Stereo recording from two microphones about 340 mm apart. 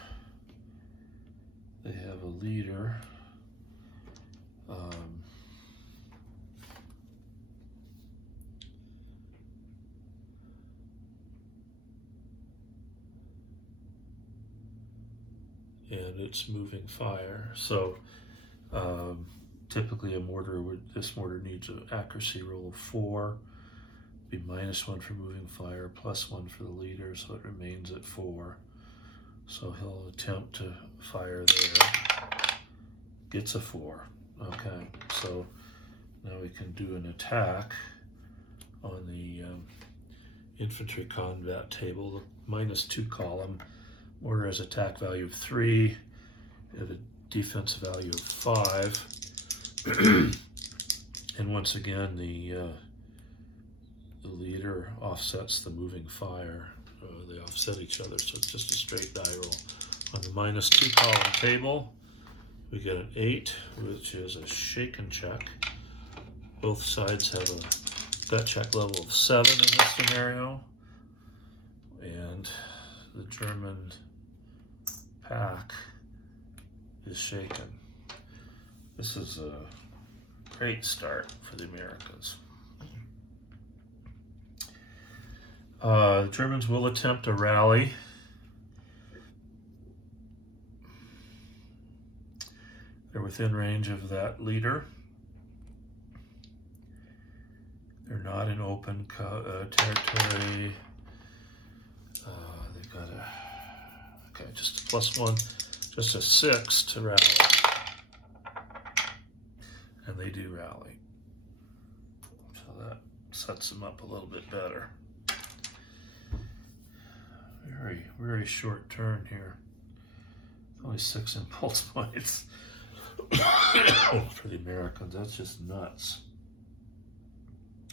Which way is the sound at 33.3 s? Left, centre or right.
Centre.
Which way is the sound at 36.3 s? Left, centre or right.
Centre.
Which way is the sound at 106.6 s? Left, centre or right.
Centre.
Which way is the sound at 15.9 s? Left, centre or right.
Centre.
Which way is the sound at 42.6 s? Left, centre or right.
Centre.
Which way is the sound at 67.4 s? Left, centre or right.
Centre.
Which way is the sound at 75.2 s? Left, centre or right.
Centre.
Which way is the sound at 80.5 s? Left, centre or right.
Centre.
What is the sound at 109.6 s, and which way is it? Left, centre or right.
Speech, centre.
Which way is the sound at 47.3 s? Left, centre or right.
Centre.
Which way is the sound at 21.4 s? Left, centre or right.
Centre.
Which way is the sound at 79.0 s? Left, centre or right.
Centre.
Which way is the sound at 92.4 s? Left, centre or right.
Centre.